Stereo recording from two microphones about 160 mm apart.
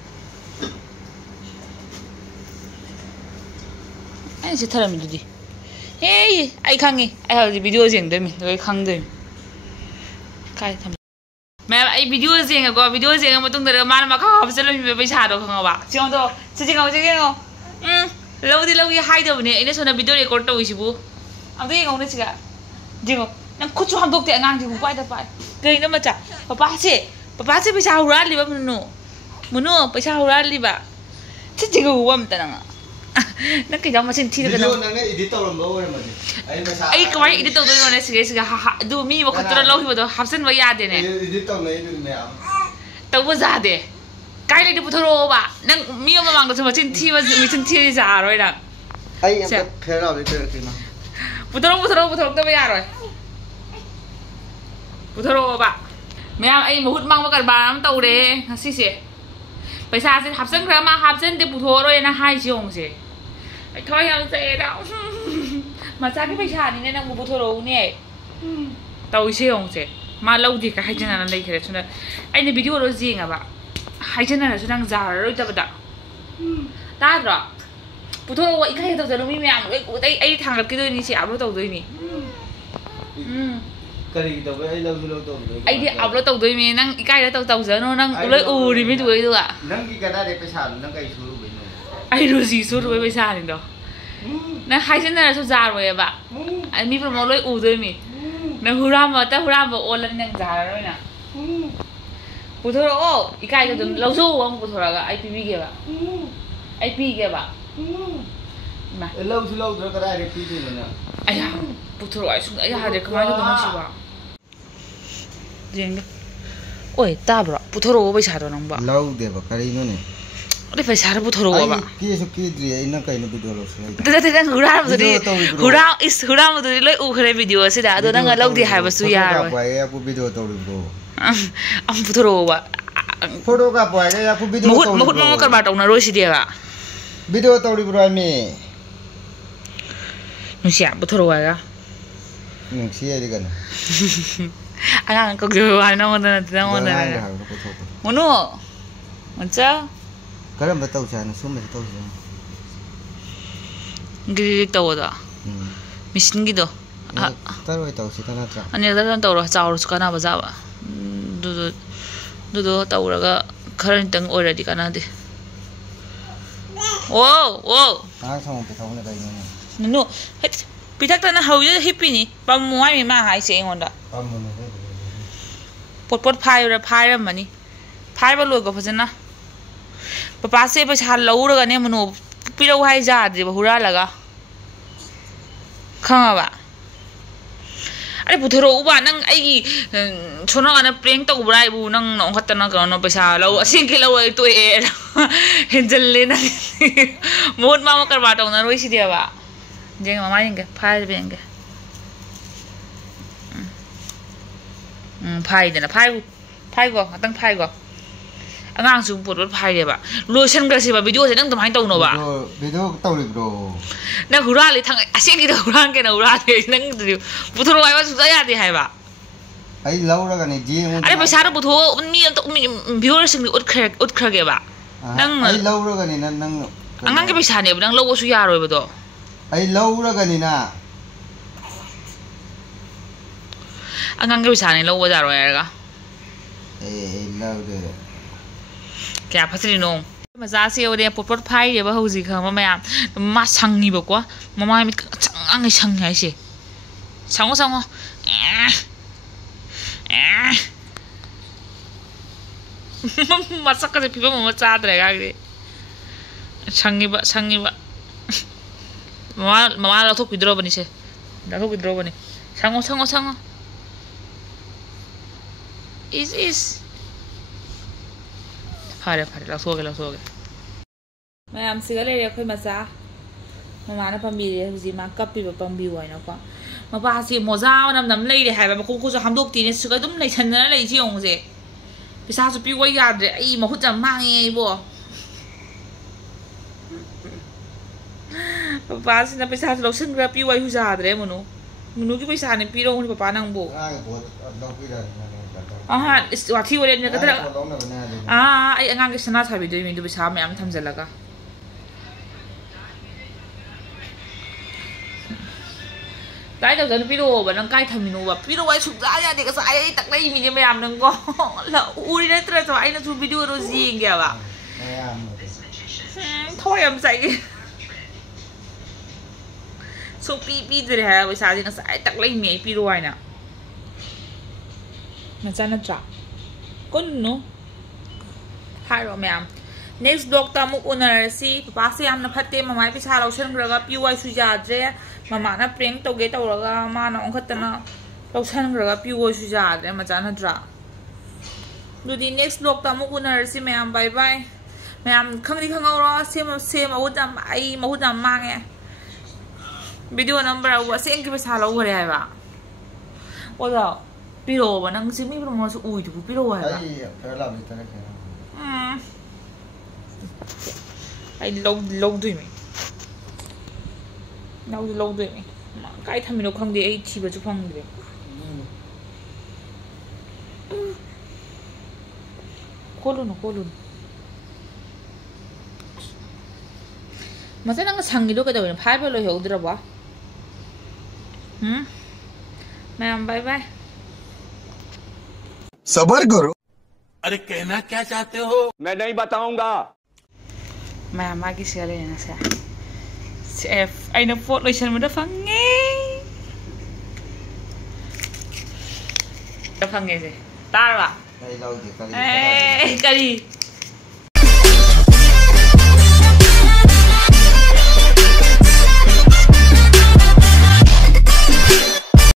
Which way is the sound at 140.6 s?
20° left (ahead or behind).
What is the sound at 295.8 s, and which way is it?
Speech, 15° right (ahead or behind).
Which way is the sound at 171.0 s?
20° right (ahead or behind).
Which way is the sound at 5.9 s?
15° right (ahead or behind).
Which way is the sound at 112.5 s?
10° right (ahead or behind).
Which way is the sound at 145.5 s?
Centre (ahead or behind).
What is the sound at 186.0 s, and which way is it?
Speech, 20° right (ahead or behind).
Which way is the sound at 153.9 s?
5° right (ahead or behind).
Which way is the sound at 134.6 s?
25° left (ahead or behind).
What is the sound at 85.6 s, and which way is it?
A woman's voice, 15° right (ahead or behind).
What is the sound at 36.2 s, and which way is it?
Speech, 20° right (ahead or behind).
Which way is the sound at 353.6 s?
10° left (ahead or behind).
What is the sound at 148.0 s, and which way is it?
A man's voice, 20° right (ahead or behind).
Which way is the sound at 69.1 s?
5° left (ahead or behind).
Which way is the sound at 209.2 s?
5° left (ahead or behind).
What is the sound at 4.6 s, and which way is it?
A woman's voice, 40° right (ahead or behind).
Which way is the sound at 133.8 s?
25° right (ahead or behind).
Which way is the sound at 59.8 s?
10° right (ahead or behind).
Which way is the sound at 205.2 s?
25° right (ahead or behind).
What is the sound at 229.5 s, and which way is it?
A man's voice, 10° right (ahead or behind).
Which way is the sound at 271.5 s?
30° right (ahead or behind).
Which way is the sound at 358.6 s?
20° right (ahead or behind).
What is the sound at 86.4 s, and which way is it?
A man's voice, centre (ahead or behind).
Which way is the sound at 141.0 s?
35° left (ahead or behind).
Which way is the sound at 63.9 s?
Centre (ahead or behind).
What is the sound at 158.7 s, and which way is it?
Speech, 15° right (ahead or behind).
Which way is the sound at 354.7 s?
15° right (ahead or behind).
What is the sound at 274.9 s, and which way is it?
Speech, 30° right (ahead or behind).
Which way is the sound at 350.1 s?
10° right (ahead or behind).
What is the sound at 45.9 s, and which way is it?
A woman's voice, 25° right (ahead or behind).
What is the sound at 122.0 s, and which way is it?
Speech, 30° right (ahead or behind).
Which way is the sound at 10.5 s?
25° right (ahead or behind).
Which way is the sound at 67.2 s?
20° right (ahead or behind).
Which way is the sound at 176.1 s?
15° right (ahead or behind).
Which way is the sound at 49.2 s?
5° left (ahead or behind).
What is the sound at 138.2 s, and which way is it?
A man's voice, 35° right (ahead or behind).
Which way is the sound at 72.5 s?
15° right (ahead or behind).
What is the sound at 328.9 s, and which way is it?
A woman's voice, 15° right (ahead or behind).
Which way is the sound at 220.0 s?
15° right (ahead or behind).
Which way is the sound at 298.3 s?
20° right (ahead or behind).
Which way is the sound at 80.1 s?
5° right (ahead or behind).